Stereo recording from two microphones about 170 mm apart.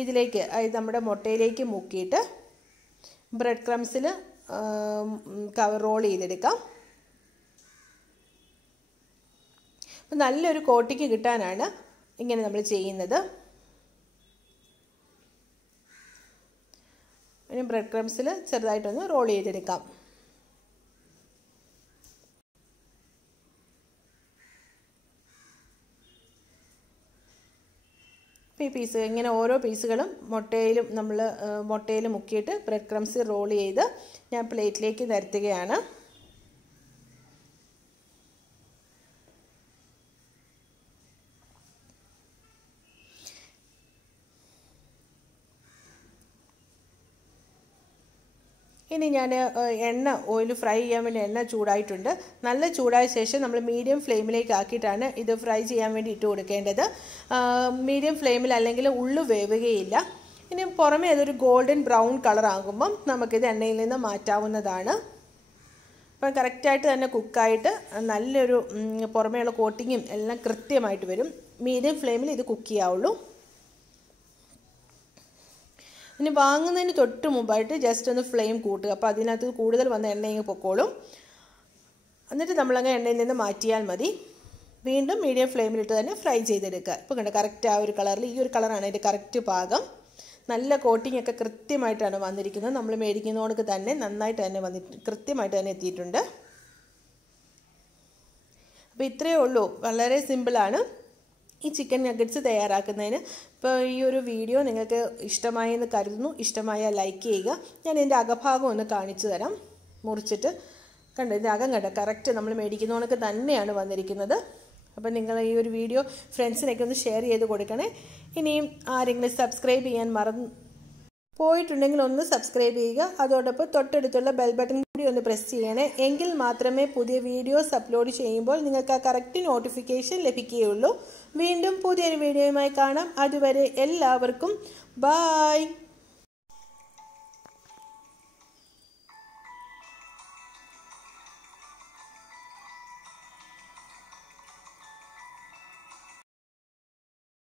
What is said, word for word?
ഇതിലേക്ക് അതായത് നമ്മുടെ മുട്ടയിലേക്ക് മുക്കിയിട്ട് ബ്രെഡ് ക്രംസിൽ കവർ റോൾ ചെയ്തെടുക്കാം. അപ്പം നല്ലൊരു കോട്ടിങ് കിട്ടാനാണ് ഇങ്ങനെ നമ്മൾ ചെയ്യുന്നത്. ഇനി ബ്രെഡ് ക്രംസിൽ ചെറുതായിട്ടൊന്ന് റോൾ ചെയ്തെടുക്കാം. ഈ പീസ് ഇങ്ങനെ ഓരോ പീസുകളും മുട്ടയിലും നമ്മൾ മുട്ടയിൽ മുക്കിയിട്ട് ബ്രെഡ് ക്രംസ് റോൾ ചെയ്ത് ഞാൻ പ്ലേറ്റിലേക്ക് നിരത്തുകയാണ്. ഇനി ഞാൻ എണ്ണ ഓയിൽ ഫ്രൈ ചെയ്യാൻ വേണ്ടി എണ്ണ ചൂടായിട്ടുണ്ട്. നല്ല ചൂടായ ശേഷം നമ്മൾ മീഡിയം ഫ്ലെയിമിലേക്ക് ആക്കിയിട്ടാണ് ഇത് ഫ്രൈ ചെയ്യാൻ വേണ്ടി ഇട്ട് കൊടുക്കേണ്ടത്. മീഡിയം ഫ്ലെയിമിൽ അല്ലെങ്കിൽ ഉള്ളു വേവുകയില്ല. ഇനി പുറമേ അതൊരു ഗോൾഡൻ ബ്രൗൺ കളർ ആകുമ്പം നമുക്കിത് എണ്ണയിൽ നിന്ന് മാറ്റാവുന്നതാണ്. അപ്പം കറക്റ്റായിട്ട് തന്നെ കുക്കായിട്ട് നല്ലൊരു പുറമേയുള്ള കോട്ടിങ്ങും എല്ലാം കൃത്യമായിട്ട് വരും. മീഡിയം ഫ്ലെയിമിൽ ഇത് കുക്ക് ചെയ്യാവുള്ളൂ. ഇനി വാങ്ങുന്നതിന് തൊട്ട് മുമ്പായിട്ട് ജസ്റ്റ് ഒന്ന് ഫ്ലെയിം കൂട്ടുക. അപ്പോൾ അതിനകത്ത് കൂടുതൽ വന്ന എണ്ണ പൊക്കോളും. എന്നിട്ട് നമ്മളങ്ങ് എണ്ണയിൽ നിന്ന് മാറ്റിയാൽ മതി. വീണ്ടും മീഡിയം ഫ്ലെയിമിലിട്ട് തന്നെ ഫ്രൈ ചെയ്തെടുക്കുക. ഇപ്പോൾ കണ്ട കറക്റ്റ് ആ ഒരു കളറിൽ ഈ ഒരു കളറാണ് അതിൻ്റെ കറക്റ്റ് പാകം. നല്ല കോട്ടിംഗ് ഒക്കെ കൃത്യമായിട്ടാണ് വന്നിരിക്കുന്നത്. നമ്മൾ മേടിക്കുന്നതുകൊണ്ട് തന്നെ നന്നായിട്ട് തന്നെ വന്നിട്ട് കൃത്യമായിട്ട് തന്നെ എത്തിയിട്ടുണ്ട്. അപ്പോൾ ഇത്രയേ ഉള്ളൂ. വളരെ സിമ്പിളാണ് ഈ ചിക്കൻ നഗറ്റ്സ് തയ്യാറാക്കുന്നതിന്. ഇപ്പോൾ ഈ ഒരു വീഡിയോ നിങ്ങൾക്ക് ഇഷ്ടമായി എന്ന് കരുതുന്നു. ഇഷ്ടമായാൽ ലൈക്ക് ചെയ്യുക. ഞാൻ ഇതിൻ്റെ അകഭാഗം ഒന്ന് കാണിച്ചു തരാം. മുറിച്ചിട്ട് കണ്ടോ, ഇതിൻ്റെ അകം കണ്ടോ കറക്റ്റ് നമ്മൾ മേടിക്കുന്നതൊക്കെ തന്നെയാണ് വന്നിരിക്കുന്നത്. അപ്പം നിങ്ങൾ ഈ ഒരു വീഡിയോ ഫ്രണ്ട്സിനൊക്കെ ഒന്ന് ഷെയർ ചെയ്ത് കൊടുക്കണേ. ഇനിയും ആരെങ്കിലും സബ്സ്ക്രൈബ് ചെയ്യാൻ മറന്നു പോയിട്ടുണ്ടെങ്കിൽ ഒന്ന് സബ്സ്ക്രൈബ് ചെയ്യുക. അതോടൊപ്പം തൊട്ടടുത്തുള്ള ബെൽ ബട്ടൺ കൂടി ഒന്ന് പ്രസ് ചെയ്യണേ. എങ്കിൽ മാത്രമേ പുതിയ വീഡിയോസ് അപ്ലോഡ് ചെയ്യുമ്പോൾ നിങ്ങൾക്ക് ആ കറക്റ്റ് നോട്ടിഫിക്കേഷൻ ലഭിക്കുകയുള്ളൂ. വീണ്ടും പുതിയൊരു വീഡിയോയുമായി കാണാം. അതുവരെ എല്ലാവർക്കും ബൈ.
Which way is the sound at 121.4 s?
15° right (ahead or behind).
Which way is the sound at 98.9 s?
Centre (ahead or behind).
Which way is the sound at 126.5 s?
15° right (ahead or behind).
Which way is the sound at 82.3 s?
Centre (ahead or behind).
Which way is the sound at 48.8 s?
5° right (ahead or behind).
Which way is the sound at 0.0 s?
5° right (ahead or behind).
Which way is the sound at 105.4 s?
5° right (ahead or behind).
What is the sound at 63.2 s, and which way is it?
A woman's voice, 5° right (ahead or behind).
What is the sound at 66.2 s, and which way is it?
A woman's voice, 5° right (ahead or behind).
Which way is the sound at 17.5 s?
5° right (ahead or behind).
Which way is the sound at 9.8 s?
5° right (ahead or behind).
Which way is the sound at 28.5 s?
5° right (ahead or behind).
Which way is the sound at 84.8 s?
5° right (ahead or behind).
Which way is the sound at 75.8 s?
Centre (ahead or behind).